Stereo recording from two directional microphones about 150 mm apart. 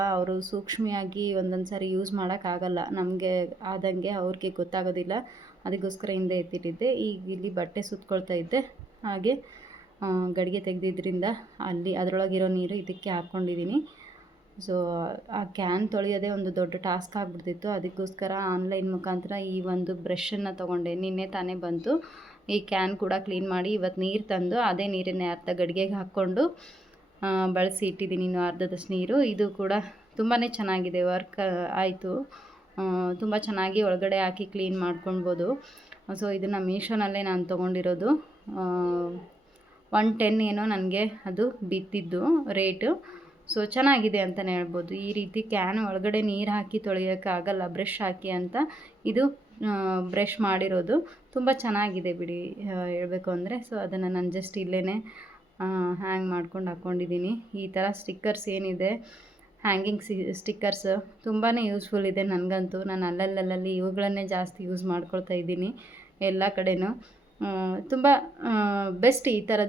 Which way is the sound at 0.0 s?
20° right (ahead or behind).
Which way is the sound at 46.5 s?
10° right (ahead or behind).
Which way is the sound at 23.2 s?
5° right (ahead or behind).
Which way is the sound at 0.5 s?
25° right (ahead or behind).